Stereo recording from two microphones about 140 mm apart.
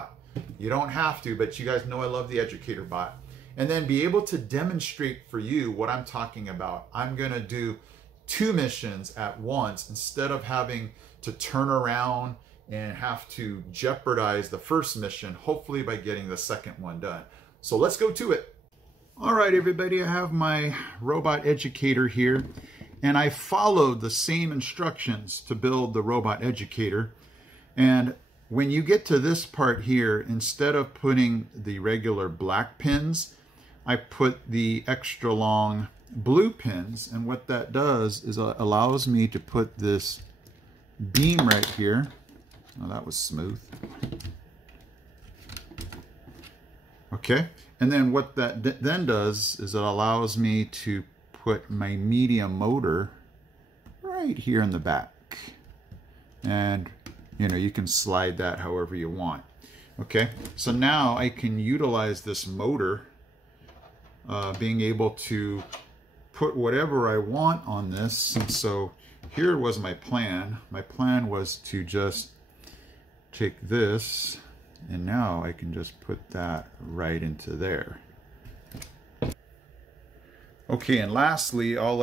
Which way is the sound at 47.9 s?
15° right (ahead or behind).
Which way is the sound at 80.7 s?
Centre (ahead or behind).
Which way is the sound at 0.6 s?
10° right (ahead or behind).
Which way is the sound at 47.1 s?
Centre (ahead or behind).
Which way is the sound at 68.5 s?
5° left (ahead or behind).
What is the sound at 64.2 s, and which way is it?
Speech, 5° right (ahead or behind).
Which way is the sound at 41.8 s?
25° right (ahead or behind).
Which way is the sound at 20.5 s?
10° right (ahead or behind).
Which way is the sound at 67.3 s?
25° right (ahead or behind).